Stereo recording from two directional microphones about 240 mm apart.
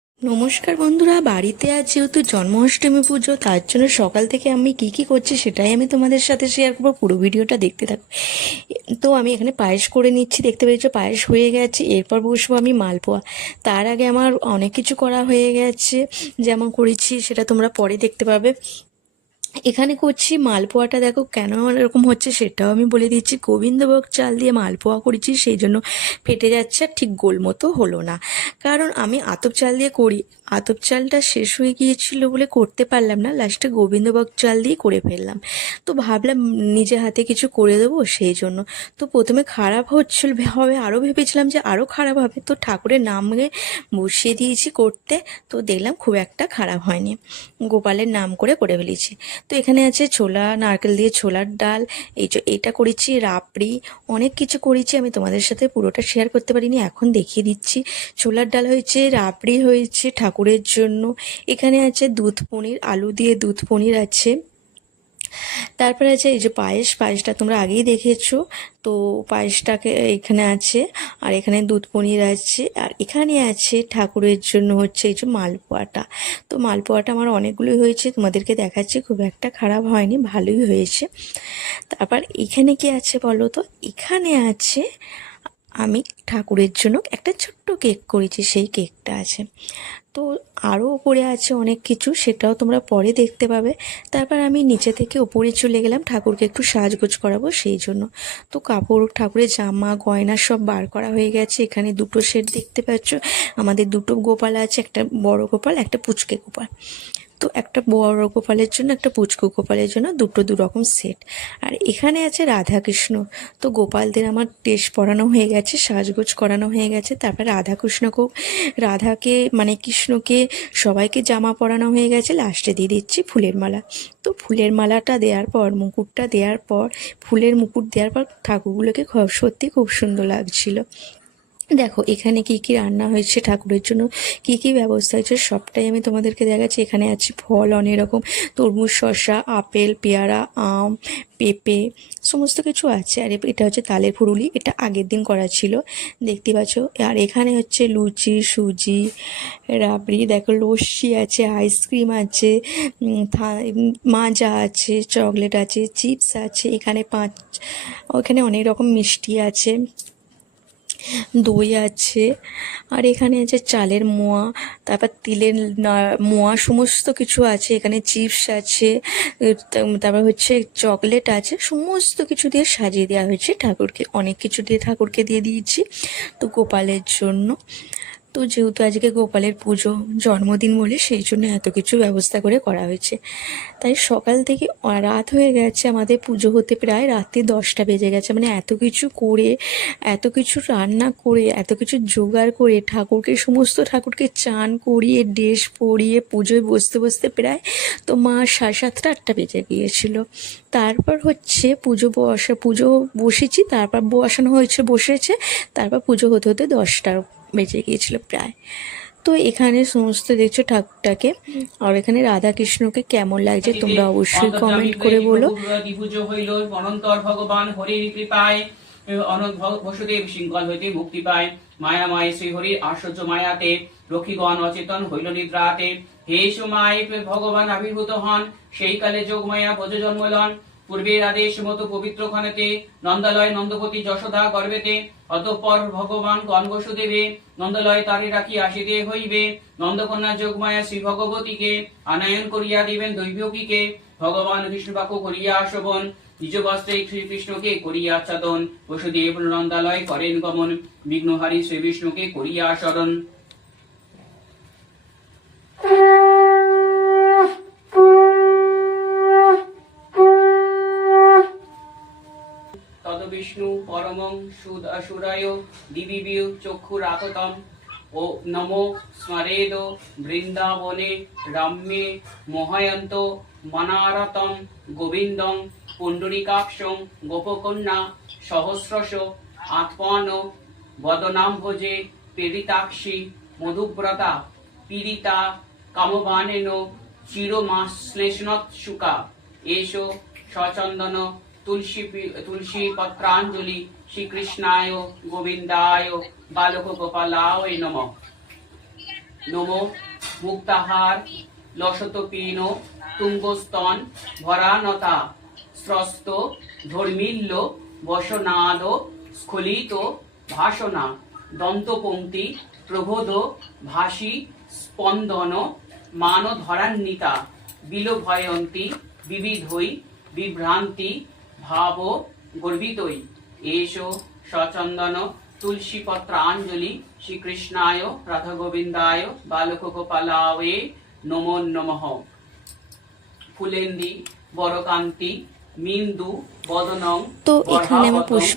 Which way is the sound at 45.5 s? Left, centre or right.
Right.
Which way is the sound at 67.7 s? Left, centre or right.
Right.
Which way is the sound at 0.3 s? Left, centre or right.
Right.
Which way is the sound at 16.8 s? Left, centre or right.
Right.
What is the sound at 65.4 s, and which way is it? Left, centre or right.
Speech, right.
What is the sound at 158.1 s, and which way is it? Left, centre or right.
Speech, right.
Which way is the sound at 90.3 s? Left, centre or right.
Right.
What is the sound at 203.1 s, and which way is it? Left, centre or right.
Speech, right.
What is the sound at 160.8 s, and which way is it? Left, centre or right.
Speech, right.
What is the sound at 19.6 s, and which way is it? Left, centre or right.
Speech, right.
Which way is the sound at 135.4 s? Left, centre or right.
Right.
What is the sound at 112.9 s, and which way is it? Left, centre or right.
Speech, right.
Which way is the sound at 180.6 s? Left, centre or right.
Right.